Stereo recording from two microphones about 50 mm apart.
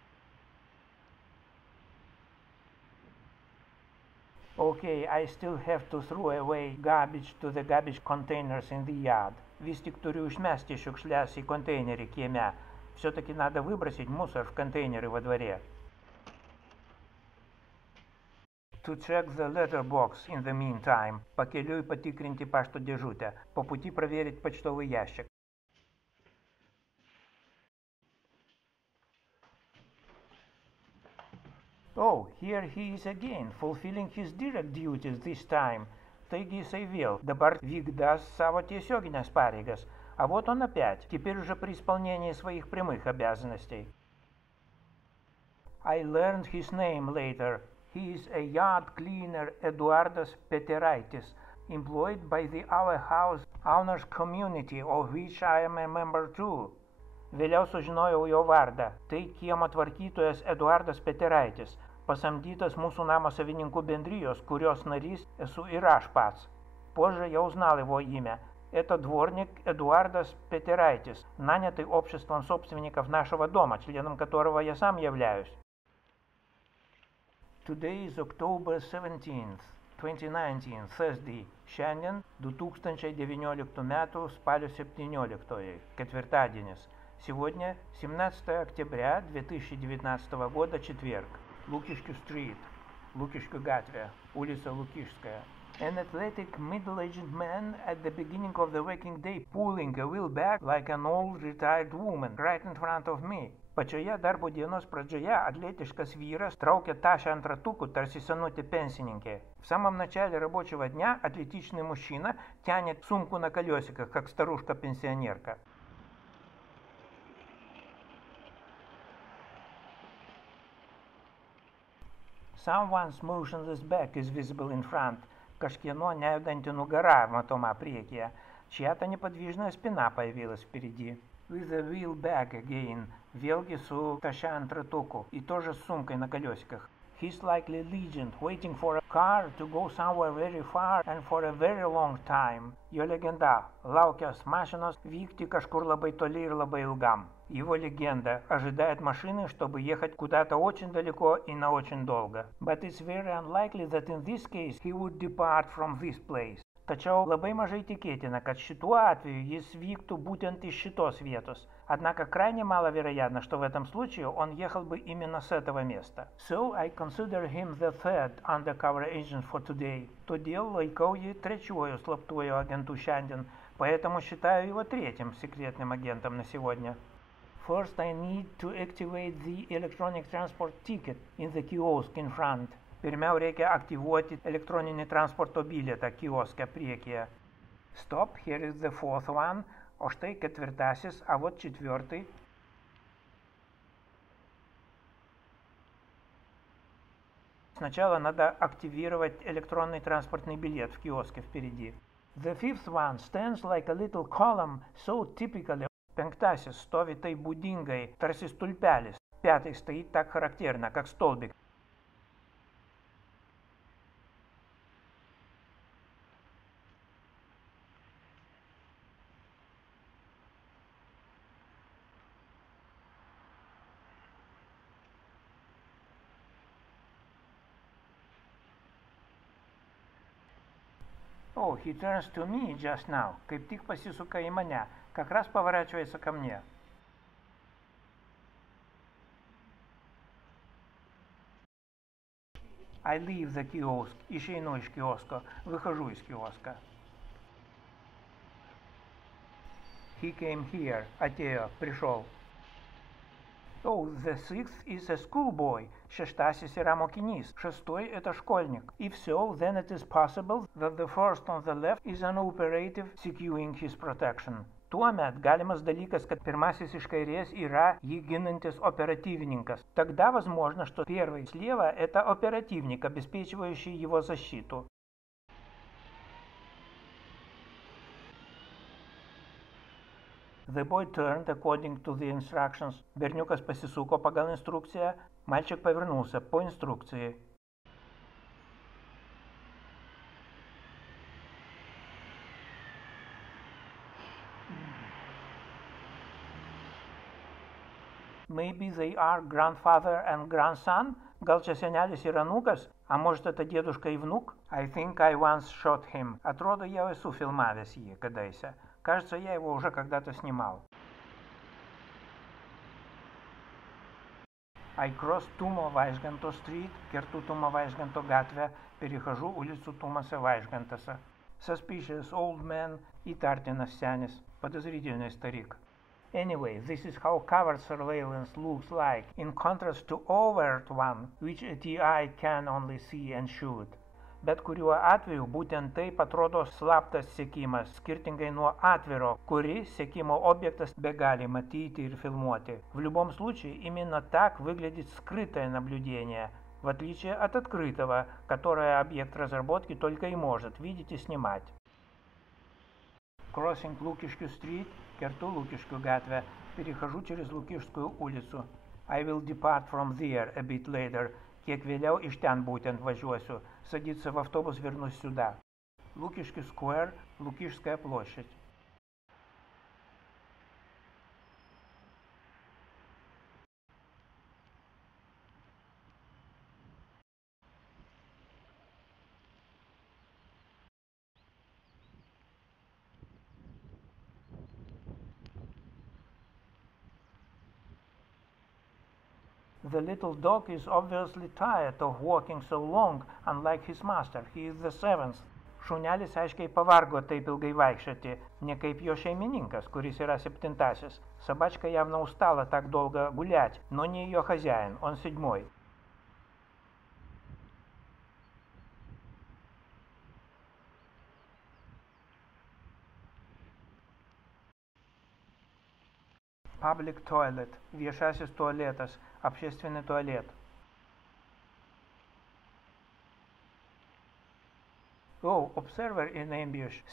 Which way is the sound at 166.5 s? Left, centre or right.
Centre.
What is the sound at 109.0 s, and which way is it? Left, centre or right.
Speech, left.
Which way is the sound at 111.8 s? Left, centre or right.
Left.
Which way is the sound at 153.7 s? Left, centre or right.
Centre.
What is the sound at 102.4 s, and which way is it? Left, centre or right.
Speech, left.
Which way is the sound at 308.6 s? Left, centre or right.
Centre.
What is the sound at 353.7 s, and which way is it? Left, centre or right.
Speech, centre.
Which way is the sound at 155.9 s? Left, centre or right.
Centre.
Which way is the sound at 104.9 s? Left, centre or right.
Left.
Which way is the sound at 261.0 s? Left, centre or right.
Centre.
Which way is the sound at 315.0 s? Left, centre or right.
Centre.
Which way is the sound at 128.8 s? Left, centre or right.
Centre.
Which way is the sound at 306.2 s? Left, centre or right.
Centre.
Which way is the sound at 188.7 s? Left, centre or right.
Centre.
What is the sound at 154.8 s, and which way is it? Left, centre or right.
Speech, left.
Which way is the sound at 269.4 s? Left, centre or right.
Left.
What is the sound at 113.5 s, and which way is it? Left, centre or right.
Speech, centre.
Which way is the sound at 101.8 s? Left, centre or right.
Centre.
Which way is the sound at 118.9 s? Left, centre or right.
Centre.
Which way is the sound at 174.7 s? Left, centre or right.
Centre.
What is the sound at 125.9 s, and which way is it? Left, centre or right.
Speech, left.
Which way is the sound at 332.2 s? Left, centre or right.
Centre.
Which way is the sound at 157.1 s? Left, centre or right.
Left.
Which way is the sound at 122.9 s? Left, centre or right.
Centre.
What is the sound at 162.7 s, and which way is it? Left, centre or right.
Speech, centre.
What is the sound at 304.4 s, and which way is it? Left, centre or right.
Speech, centre.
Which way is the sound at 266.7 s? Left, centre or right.
Centre.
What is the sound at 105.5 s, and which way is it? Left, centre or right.
Speech, centre.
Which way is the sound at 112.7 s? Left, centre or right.
Left.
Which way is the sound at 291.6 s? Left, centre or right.
Centre.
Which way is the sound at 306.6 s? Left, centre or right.
Centre.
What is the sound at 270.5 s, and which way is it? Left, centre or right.
Speech, centre.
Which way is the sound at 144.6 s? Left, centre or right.
Centre.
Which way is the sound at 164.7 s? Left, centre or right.
Centre.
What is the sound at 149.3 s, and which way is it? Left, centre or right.
Speech, left.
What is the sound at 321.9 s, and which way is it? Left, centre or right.
Speech, left.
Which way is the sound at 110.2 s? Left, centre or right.
Left.